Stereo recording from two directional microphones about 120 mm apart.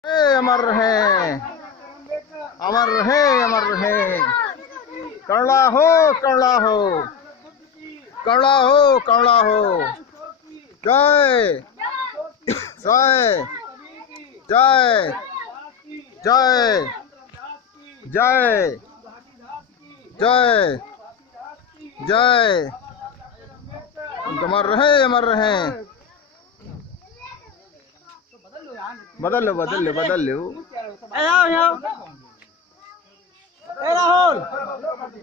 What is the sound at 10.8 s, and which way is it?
Speech, 55° left (ahead or behind).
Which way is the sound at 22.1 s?
45° left (ahead or behind).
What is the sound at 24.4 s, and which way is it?
Speech, 50° left (ahead or behind).